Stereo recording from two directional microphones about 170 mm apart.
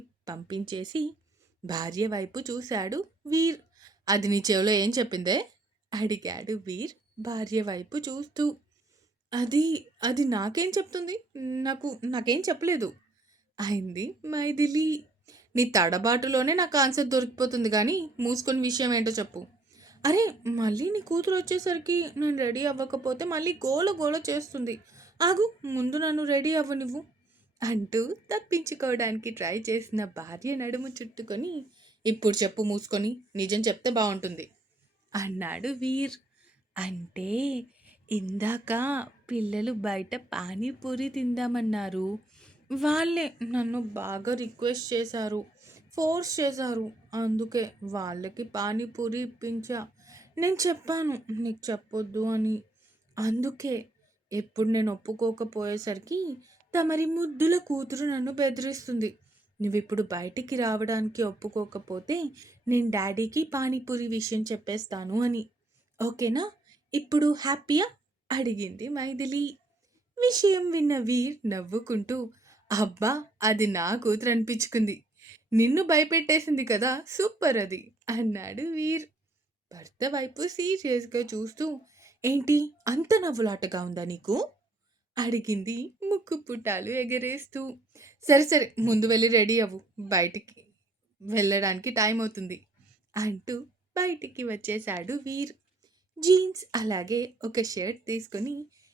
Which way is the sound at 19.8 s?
20° right (ahead or behind).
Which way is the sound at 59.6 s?
15° right (ahead or behind).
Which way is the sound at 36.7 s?
5° right (ahead or behind).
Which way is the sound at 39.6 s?
Centre (ahead or behind).